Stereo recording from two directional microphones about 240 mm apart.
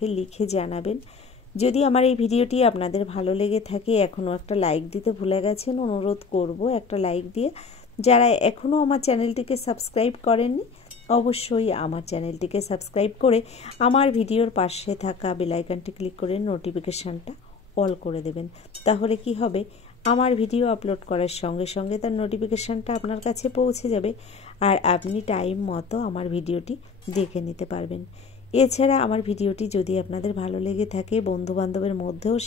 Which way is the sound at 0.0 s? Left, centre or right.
Left.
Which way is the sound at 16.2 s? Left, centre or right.
Left.